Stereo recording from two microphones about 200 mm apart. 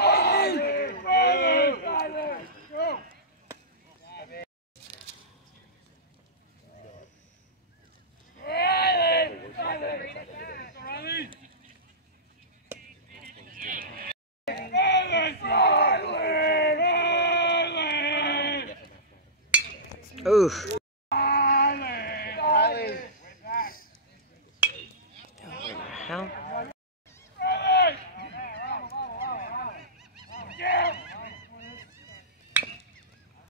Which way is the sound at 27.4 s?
55° left (ahead or behind).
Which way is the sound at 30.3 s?
50° left (ahead or behind).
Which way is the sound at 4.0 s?
55° left (ahead or behind).